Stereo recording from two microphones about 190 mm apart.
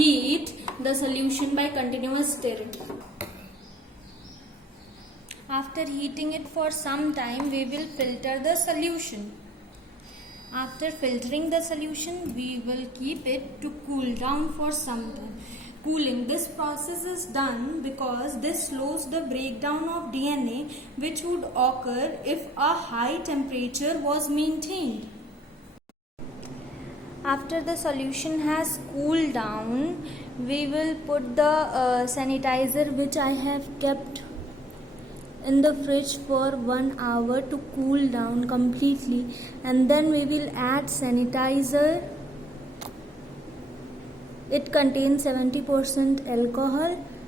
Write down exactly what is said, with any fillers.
heat the solution by continuous stirring. After heating it for some time, we will filter the solution. After filtering the solution, we will keep it to cool down for some time. Cooling. This process is done because this slows the breakdown of D N A, which would occur if a high temperature was maintained. After the solution has cooled down, we will put the uh, sanitizer, which I have kept in the fridge for one hour to cool down completely, and then we will add sanitizer. It contains seventy percent alcohol,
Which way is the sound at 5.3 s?
40° right (ahead or behind).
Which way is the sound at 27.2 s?
5° left (ahead or behind).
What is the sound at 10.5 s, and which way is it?
A woman's voice, 45° right (ahead or behind).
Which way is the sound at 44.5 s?
15° right (ahead or behind).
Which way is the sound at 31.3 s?
Centre (ahead or behind).